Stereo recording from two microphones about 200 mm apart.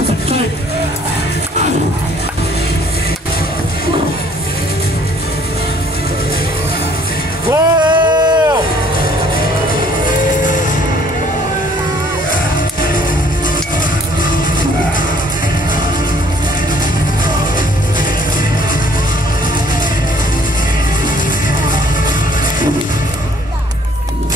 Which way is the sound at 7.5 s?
20° right (ahead or behind).